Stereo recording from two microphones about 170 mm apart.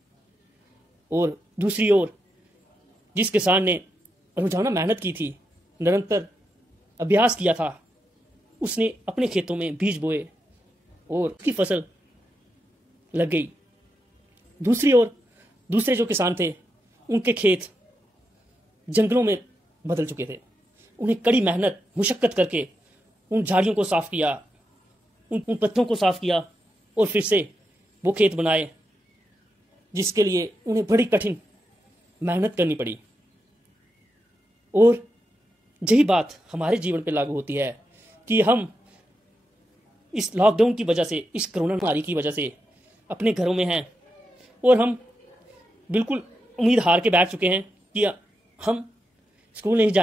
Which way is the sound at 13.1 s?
10° right (ahead or behind).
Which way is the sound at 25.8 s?
Centre (ahead or behind).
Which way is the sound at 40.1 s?
5° right (ahead or behind).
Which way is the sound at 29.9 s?
15° right (ahead or behind).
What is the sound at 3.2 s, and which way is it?
Speech, 10° right (ahead or behind).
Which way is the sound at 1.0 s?
15° right (ahead or behind).